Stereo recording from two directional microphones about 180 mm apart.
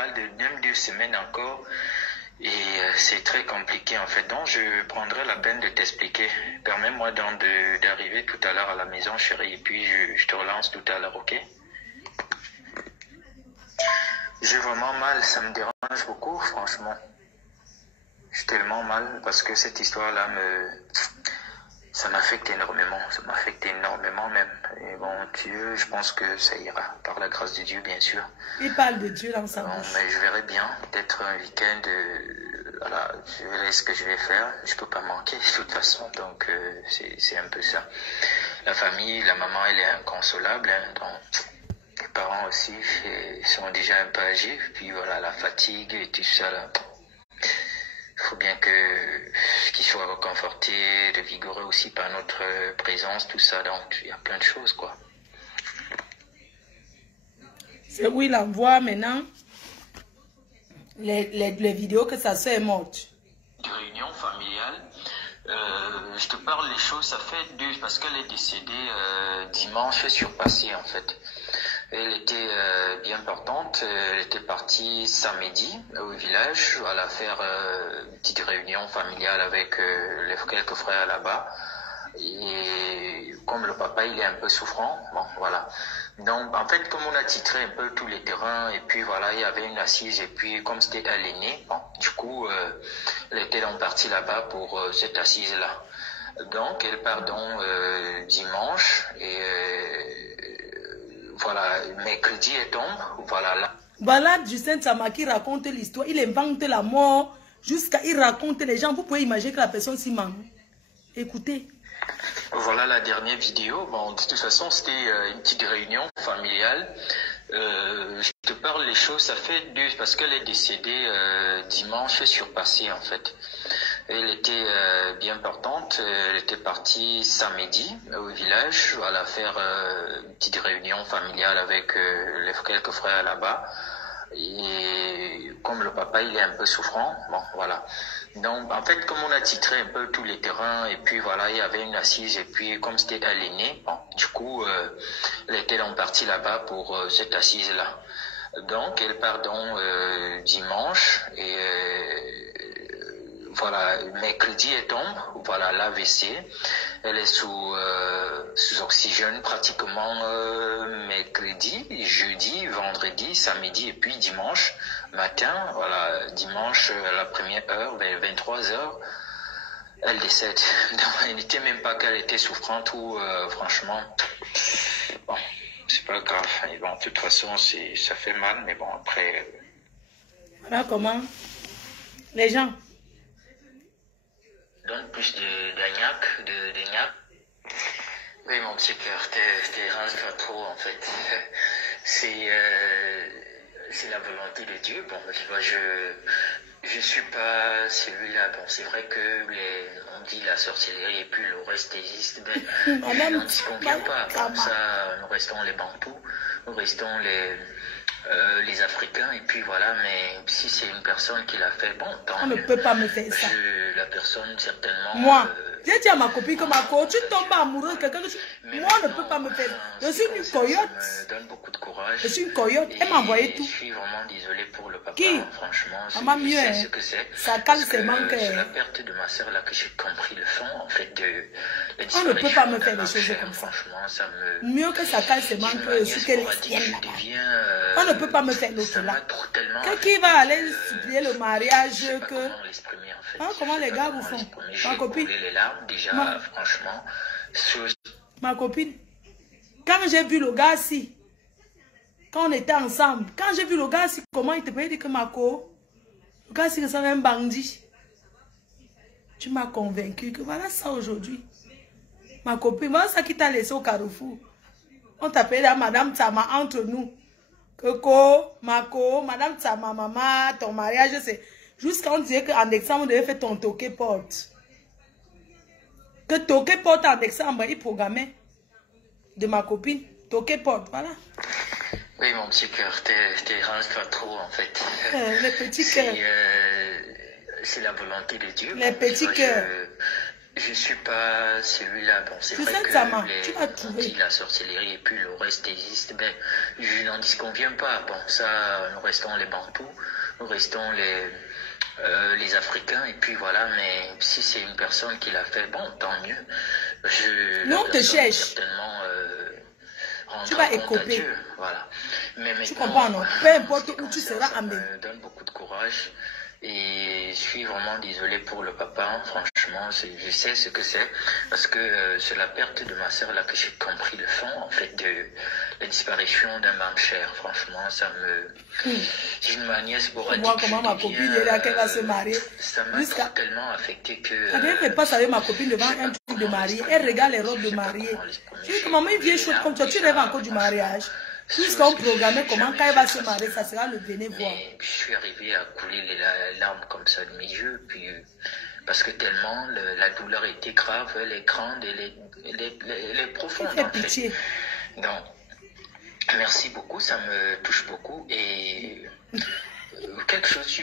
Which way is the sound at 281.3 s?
15° left (ahead or behind).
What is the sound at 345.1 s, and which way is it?
Speech, 15° left (ahead or behind).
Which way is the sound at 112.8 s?
20° left (ahead or behind).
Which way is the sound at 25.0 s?
20° left (ahead or behind).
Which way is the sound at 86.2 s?
15° left (ahead or behind).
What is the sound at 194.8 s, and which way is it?
Speech, 15° left (ahead or behind).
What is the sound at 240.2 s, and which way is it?
Speech, 10° right (ahead or behind).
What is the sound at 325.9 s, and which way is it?
Speech, 15° left (ahead or behind).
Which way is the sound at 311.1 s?
20° left (ahead or behind).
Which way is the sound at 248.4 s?
15° right (ahead or behind).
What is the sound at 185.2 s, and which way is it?
Speech, 15° left (ahead or behind).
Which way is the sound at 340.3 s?
15° left (ahead or behind).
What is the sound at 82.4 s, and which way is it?
Speech, 15° left (ahead or behind).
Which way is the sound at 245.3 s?
15° left (ahead or behind).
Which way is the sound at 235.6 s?
15° left (ahead or behind).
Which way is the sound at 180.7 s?
15° right (ahead or behind).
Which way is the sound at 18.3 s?
20° left (ahead or behind).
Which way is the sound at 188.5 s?
15° left (ahead or behind).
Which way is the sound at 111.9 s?
20° left (ahead or behind).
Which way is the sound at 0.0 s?
20° left (ahead or behind).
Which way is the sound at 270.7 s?
10° right (ahead or behind).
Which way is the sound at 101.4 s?
15° left (ahead or behind).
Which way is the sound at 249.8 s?
15° right (ahead or behind).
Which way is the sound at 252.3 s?
15° right (ahead or behind).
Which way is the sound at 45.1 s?
20° left (ahead or behind).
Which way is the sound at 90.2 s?
15° left (ahead or behind).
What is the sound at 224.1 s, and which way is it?
Speech, 15° left (ahead or behind).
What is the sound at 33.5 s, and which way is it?
Speech, 20° left (ahead or behind).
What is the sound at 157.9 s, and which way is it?
Speech, 20° left (ahead or behind).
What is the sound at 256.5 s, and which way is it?
Speech, 15° right (ahead or behind).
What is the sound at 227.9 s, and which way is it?
Speech, 15° left (ahead or behind).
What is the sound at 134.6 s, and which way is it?
Speech, 20° left (ahead or behind).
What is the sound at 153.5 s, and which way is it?
A man's voice, 20° left (ahead or behind).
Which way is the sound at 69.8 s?
10° left (ahead or behind).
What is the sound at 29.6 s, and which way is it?
Speech, 20° left (ahead or behind).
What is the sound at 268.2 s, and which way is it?
Speech, 15° right (ahead or behind).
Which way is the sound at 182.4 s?
10° right (ahead or behind).